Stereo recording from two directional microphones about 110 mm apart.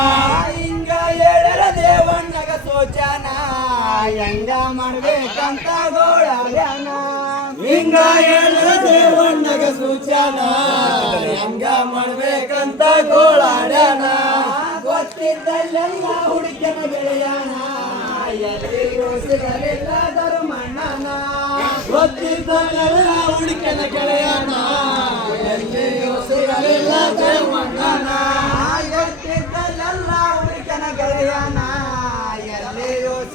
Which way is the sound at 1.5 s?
50° right (ahead or behind).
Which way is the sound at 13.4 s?
30° right (ahead or behind).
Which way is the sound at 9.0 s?
90° left.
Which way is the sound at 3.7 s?
40° right (ahead or behind).